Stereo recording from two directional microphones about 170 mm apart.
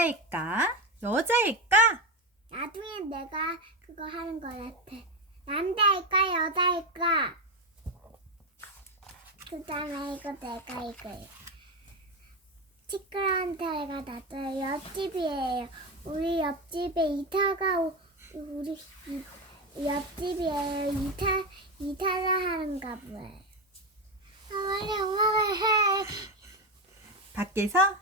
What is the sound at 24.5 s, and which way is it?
Child singing, 25° right (ahead or behind).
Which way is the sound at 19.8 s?
30° right (ahead or behind).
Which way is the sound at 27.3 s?
15° right (ahead or behind).